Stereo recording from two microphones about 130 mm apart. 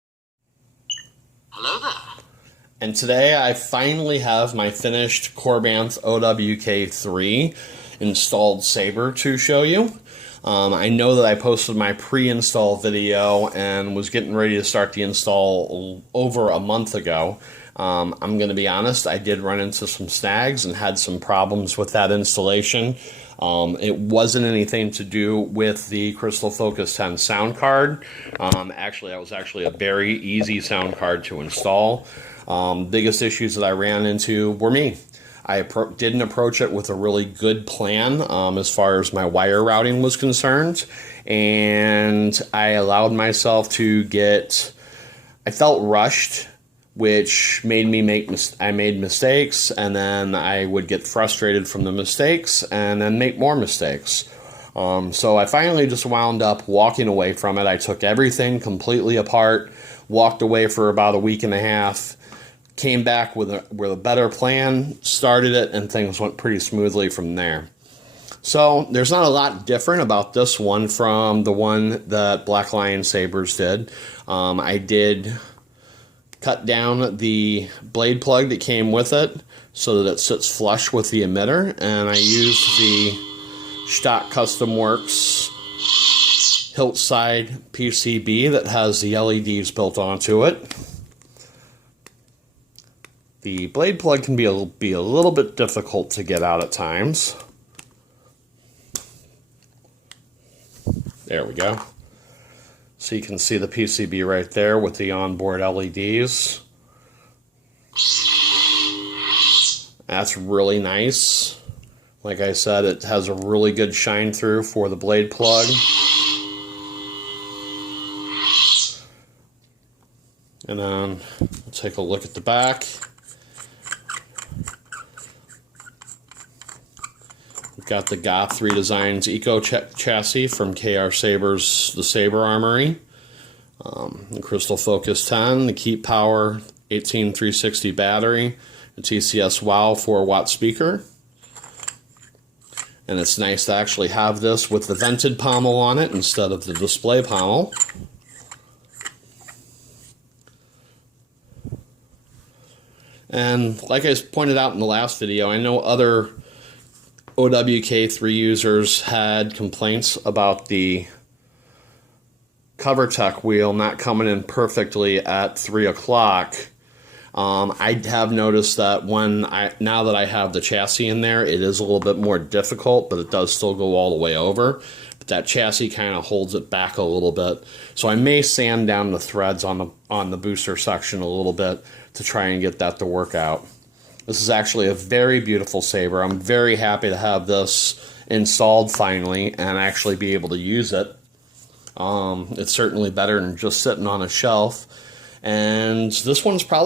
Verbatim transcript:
Hello there. And today I finally have my finished Corbanth O W K three installed Saber to show you. Um, I know that I posted my pre-install video and was getting ready to start the install over a month ago. Um, I'm going to be honest, I did run into some snags and had some problems with that installation. Um, it wasn't anything to do with the Crystal Focus ten sound card. Um, actually, that was actually a very easy sound card to install. Um, biggest issues that I ran into were me. I appro- didn't approach it with a really good plan um, as far as my wire routing was concerned, and I allowed myself to get, I felt rushed, which made me make, mis- I made mistakes, and then I would get frustrated from the mistakes, and then make more mistakes. Um, so I finally just wound up walking away from it. I took everything completely apart, walked away for about a week and a half, came back with a, with a better plan, started it, and things went pretty smoothly from there. So there's not a lot different about this one from the one that Black Lion Sabers did. Um, I did cut down the blade plug that came with it so that it sits flush with the emitter, and I used the Stock Custom Works Hiltside P C B that has the L E Ds built onto it. The blade plug can be a, be a little bit difficult to get out at times. There we go. So you can see the P C B right there with the onboard L E Ds. That's really nice. Like I said, it has a really good shine through for the blade plug. And then we'll take a look at the back. We've got the Goth three Designs Eco ch chassis from K R Sabers, the Saber Armory. Um, the Crystal Focus ten, the Keep Power eighteen three sixty battery, the T C S WOW four watt speaker. And it's nice to actually have this with the vented pommel on it instead of the display pommel. And like I pointed out in the last video, I know other O W K three users had complaints about the CoverTech wheel not coming in perfectly at three o'clock. Um, I have noticed that when I now that I have the chassis in there, it is a little bit more difficult, but it does still go all the way over. But that chassis kind of holds it back a little bit. So I may sand down the threads on the on the booster section a little bit to try and get that to work out. This is actually a very beautiful Saber. I'm very happy to have this installed finally and actually be able to use it. Um, it's certainly better than just sitting on a shelf. And this one's probably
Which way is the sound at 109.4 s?
30° right (ahead or behind).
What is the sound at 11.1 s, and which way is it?
Speech, 30° right (ahead or behind).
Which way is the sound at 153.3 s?
45° right (ahead or behind).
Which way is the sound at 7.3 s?
65° right (ahead or behind).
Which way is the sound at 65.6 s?
35° right (ahead or behind).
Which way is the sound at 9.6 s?
45° right (ahead or behind).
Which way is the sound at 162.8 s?
15° right (ahead or behind).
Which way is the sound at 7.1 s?
45° right (ahead or behind).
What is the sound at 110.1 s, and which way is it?
Speech, 20° right (ahead or behind).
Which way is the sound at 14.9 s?
20° right (ahead or behind).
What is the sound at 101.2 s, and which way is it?
Speech, 55° right (ahead or behind).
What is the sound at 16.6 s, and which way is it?
Speech, 30° right (ahead or behind).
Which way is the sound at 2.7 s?
25° right (ahead or behind).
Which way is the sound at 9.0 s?
15° right (ahead or behind).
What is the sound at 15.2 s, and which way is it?
Speech, 35° right (ahead or behind).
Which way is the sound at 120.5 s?
35° right (ahead or behind).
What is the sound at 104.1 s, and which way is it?
Speech, 15° right (ahead or behind).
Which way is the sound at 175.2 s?
45° right (ahead or behind).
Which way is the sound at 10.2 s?
60° right (ahead or behind).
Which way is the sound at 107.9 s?
30° right (ahead or behind).